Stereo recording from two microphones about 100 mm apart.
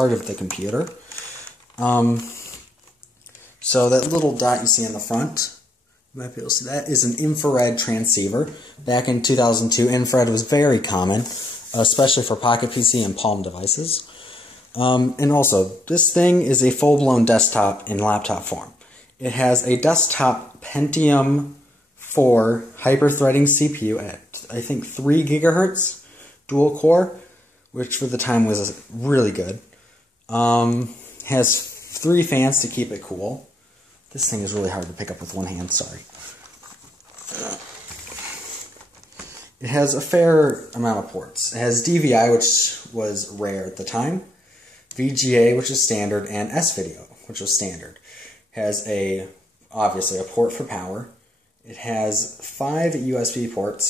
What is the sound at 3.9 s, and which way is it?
Speech, 15° left (ahead or behind).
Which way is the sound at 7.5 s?
40° left (ahead or behind).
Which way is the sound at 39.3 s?
30° right (ahead or behind).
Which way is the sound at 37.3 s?
15° right (ahead or behind).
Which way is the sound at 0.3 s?
10° left (ahead or behind).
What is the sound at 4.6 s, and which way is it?
Speech, 30° left (ahead or behind).